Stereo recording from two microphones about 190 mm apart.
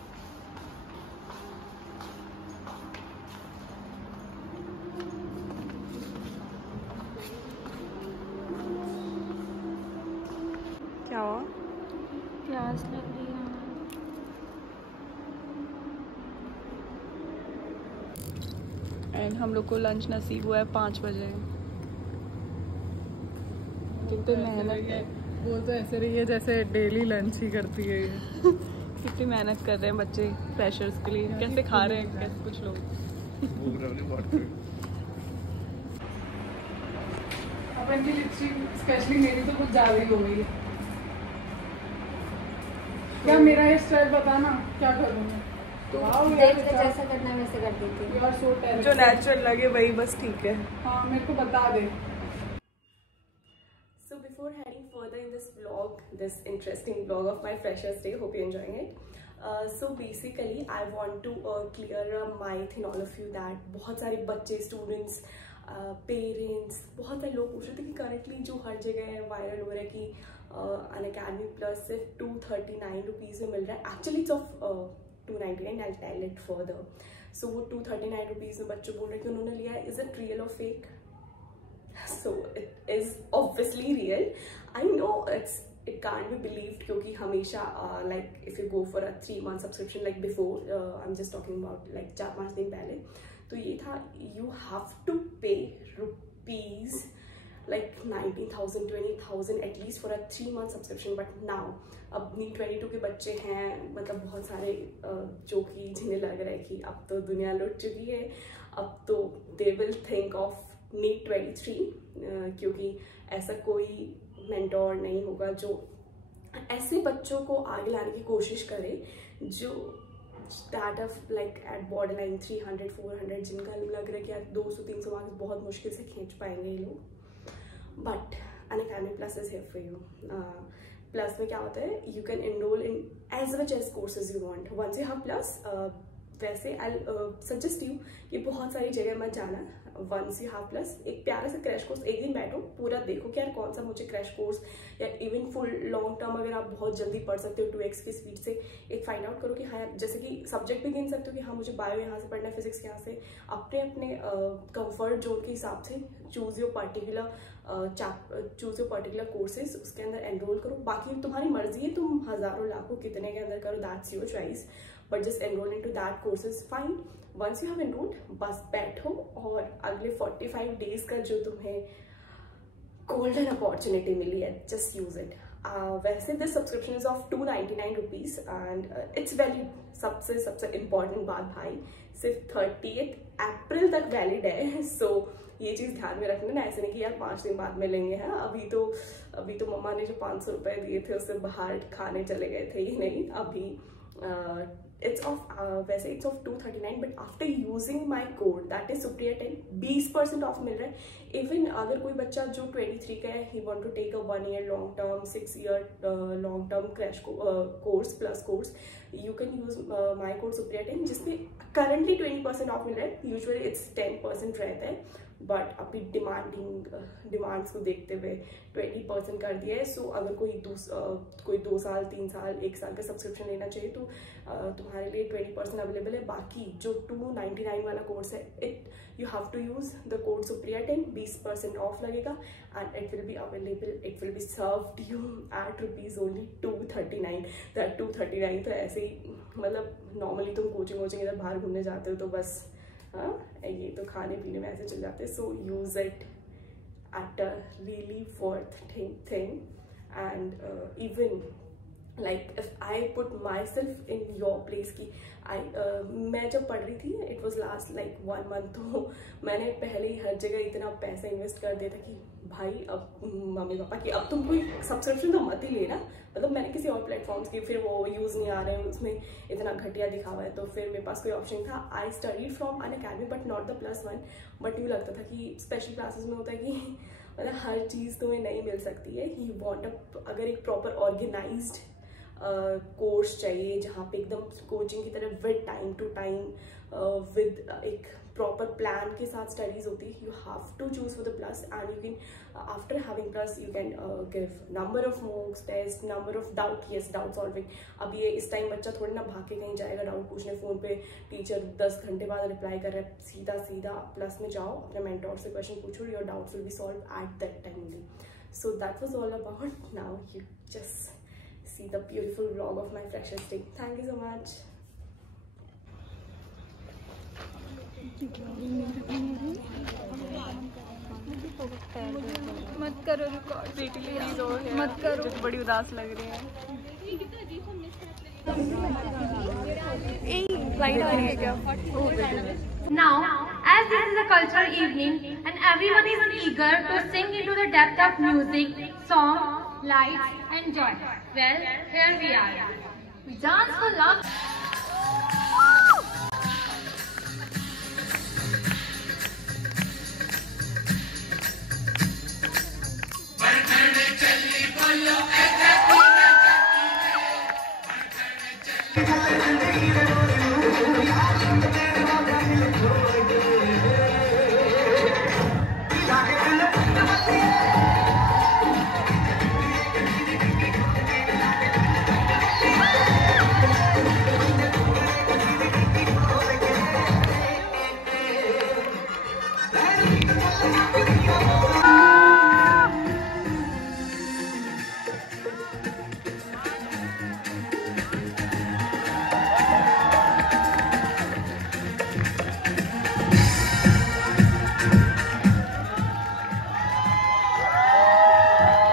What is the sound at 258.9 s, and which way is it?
A woman's voice, 15° left (ahead or behind).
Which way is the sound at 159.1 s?
15° left (ahead or behind).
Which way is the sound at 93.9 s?
10° left (ahead or behind).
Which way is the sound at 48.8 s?
10° left (ahead or behind).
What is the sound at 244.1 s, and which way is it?
A woman's voice, 15° left (ahead or behind).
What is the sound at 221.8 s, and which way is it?
A woman's voice, 10° left (ahead or behind).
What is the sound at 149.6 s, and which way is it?
A woman's voice, 15° left (ahead or behind).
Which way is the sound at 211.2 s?
15° left (ahead or behind).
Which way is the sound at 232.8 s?
15° left (ahead or behind).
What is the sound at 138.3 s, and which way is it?
A woman's voice, 15° left (ahead or behind).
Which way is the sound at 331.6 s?
55° left (ahead or behind).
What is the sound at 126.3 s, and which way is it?
A woman's voice, 15° left (ahead or behind).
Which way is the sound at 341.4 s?
55° right (ahead or behind).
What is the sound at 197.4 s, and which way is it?
A woman's voice, 10° left (ahead or behind).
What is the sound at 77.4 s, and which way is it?
A woman's voice, 10° left (ahead or behind).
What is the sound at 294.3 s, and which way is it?
A woman's voice, 15° left (ahead or behind).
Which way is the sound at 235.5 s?
15° left (ahead or behind).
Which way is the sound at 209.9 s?
15° left (ahead or behind).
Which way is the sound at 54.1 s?
10° left (ahead or behind).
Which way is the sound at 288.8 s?
15° left (ahead or behind).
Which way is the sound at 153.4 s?
15° left (ahead or behind).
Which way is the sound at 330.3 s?
5° left (ahead or behind).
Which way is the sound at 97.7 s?
15° left (ahead or behind).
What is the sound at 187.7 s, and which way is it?
A woman's voice, 15° left (ahead or behind).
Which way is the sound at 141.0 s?
10° left (ahead or behind).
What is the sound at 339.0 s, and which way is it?
Female singing, 15° right (ahead or behind).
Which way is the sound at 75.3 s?
15° left (ahead or behind).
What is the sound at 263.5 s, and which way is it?
A woman's voice, 15° left (ahead or behind).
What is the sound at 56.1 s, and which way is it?
A woman's voice, 10° left (ahead or behind).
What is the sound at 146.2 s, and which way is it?
A woman's voice, 15° left (ahead or behind).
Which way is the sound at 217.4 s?
15° left (ahead or behind).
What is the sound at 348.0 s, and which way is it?
Music, centre (ahead or behind).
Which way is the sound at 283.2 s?
15° left (ahead or behind).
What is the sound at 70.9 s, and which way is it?
A woman's voice, 10° left (ahead or behind).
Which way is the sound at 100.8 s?
10° left (ahead or behind).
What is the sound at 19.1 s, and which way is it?
Speech, 25° right (ahead or behind).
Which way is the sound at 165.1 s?
15° left (ahead or behind).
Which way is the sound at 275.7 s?
15° left (ahead or behind).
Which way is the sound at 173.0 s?
15° left (ahead or behind).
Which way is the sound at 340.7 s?
35° right (ahead or behind).